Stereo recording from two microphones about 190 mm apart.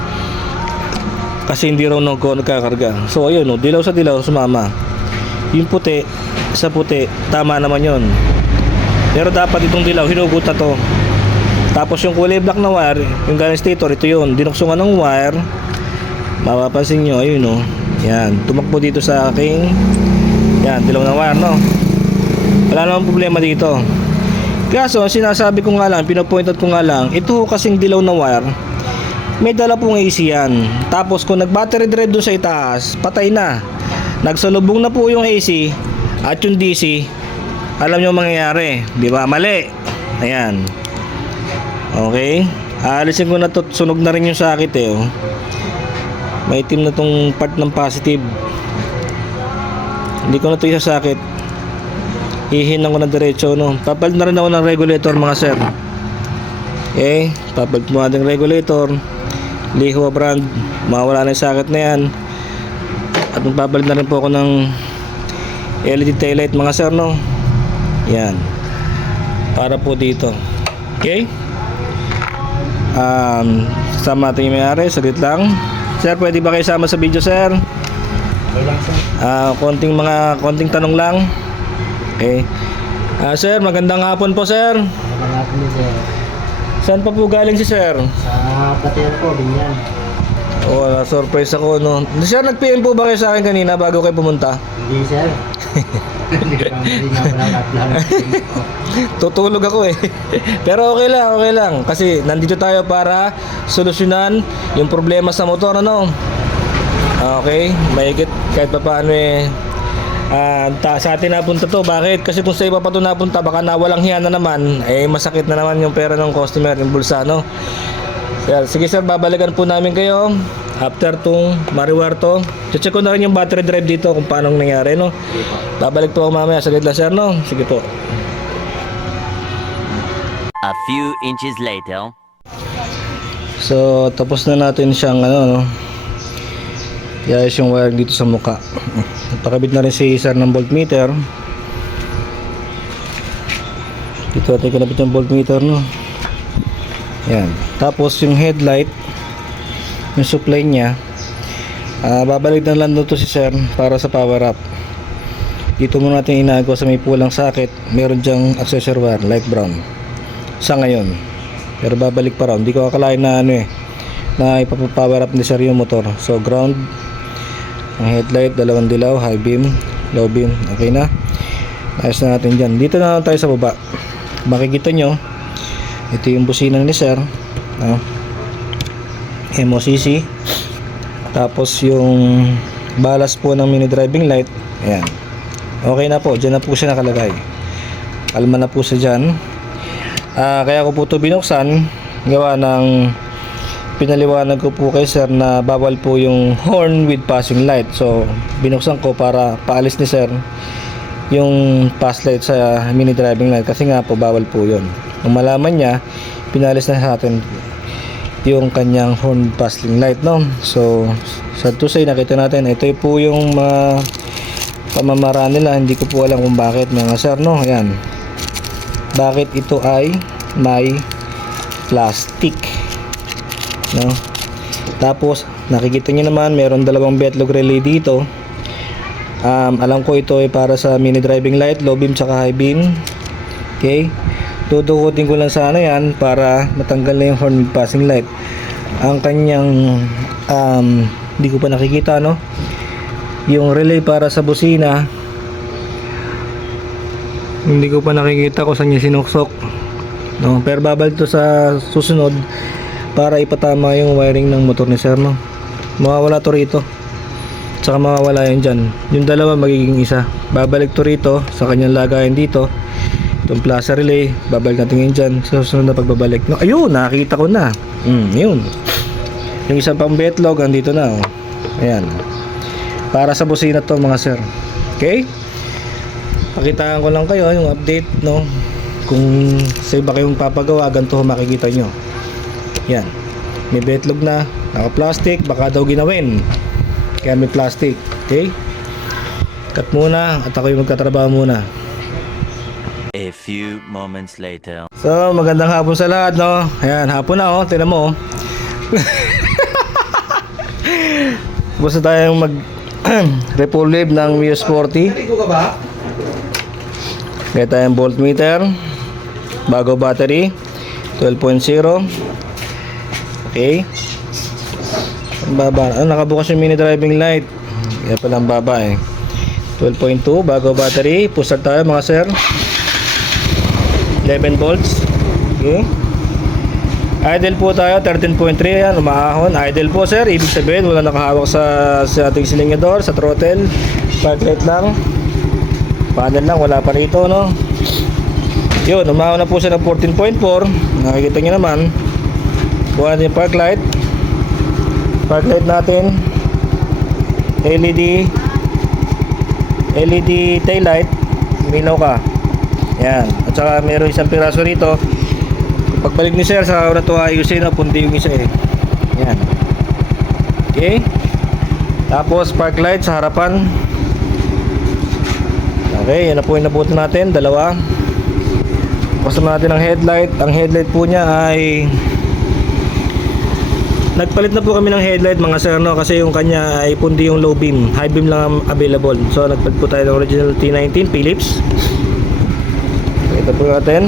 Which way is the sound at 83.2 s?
25° left (ahead or behind).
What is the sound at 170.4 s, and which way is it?
Speech, 5° right (ahead or behind).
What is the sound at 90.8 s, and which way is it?
A man's voice, 30° left (ahead or behind).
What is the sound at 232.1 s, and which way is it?
Speech, 5° right (ahead or behind).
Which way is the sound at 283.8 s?
20° left (ahead or behind).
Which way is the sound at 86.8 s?
35° left (ahead or behind).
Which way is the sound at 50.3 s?
Centre (ahead or behind).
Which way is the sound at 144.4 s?
25° right (ahead or behind).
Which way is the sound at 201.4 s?
5° right (ahead or behind).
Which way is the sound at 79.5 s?
Centre (ahead or behind).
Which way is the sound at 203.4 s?
Centre (ahead or behind).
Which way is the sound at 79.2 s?
15° left (ahead or behind).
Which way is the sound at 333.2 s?
15° left (ahead or behind).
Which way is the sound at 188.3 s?
5° right (ahead or behind).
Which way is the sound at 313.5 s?
5° right (ahead or behind).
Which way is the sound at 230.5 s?
30° left (ahead or behind).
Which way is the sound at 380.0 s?
25° left (ahead or behind).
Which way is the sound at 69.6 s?
30° left (ahead or behind).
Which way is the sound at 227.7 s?
65° left (ahead or behind).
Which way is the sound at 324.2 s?
Centre (ahead or behind).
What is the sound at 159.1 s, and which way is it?
Speech, 10° left (ahead or behind).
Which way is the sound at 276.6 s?
25° left (ahead or behind).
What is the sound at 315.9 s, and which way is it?
Speech, 10° right (ahead or behind).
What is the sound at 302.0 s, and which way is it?
A man's voice, centre (ahead or behind).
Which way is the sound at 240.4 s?
15° left (ahead or behind).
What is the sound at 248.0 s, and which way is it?
Speech, 10° right (ahead or behind).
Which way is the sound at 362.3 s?
Centre (ahead or behind).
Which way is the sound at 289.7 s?
25° left (ahead or behind).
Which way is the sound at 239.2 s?
5° right (ahead or behind).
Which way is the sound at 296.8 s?
20° left (ahead or behind).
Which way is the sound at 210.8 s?
10° left (ahead or behind).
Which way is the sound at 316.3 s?
Centre (ahead or behind).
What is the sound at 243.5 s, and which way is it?
A man's voice, 15° right (ahead or behind).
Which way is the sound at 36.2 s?
25° left (ahead or behind).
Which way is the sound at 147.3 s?
5° right (ahead or behind).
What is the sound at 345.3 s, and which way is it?
Speech, 15° right (ahead or behind).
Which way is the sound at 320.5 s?
Centre (ahead or behind).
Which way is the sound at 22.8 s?
5° left (ahead or behind).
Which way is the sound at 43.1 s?
Centre (ahead or behind).